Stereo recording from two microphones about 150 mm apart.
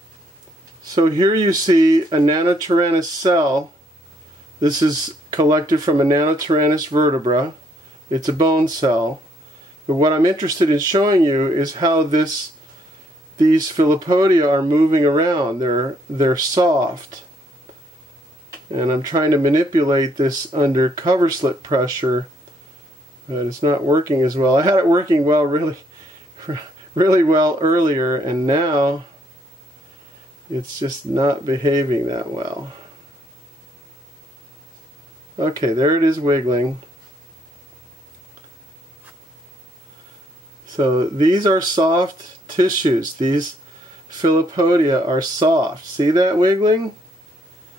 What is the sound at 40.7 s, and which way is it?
Speech, 25° right (ahead or behind).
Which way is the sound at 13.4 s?
25° right (ahead or behind).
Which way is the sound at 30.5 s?
30° right (ahead or behind).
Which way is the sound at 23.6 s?
35° right (ahead or behind).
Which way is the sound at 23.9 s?
25° right (ahead or behind).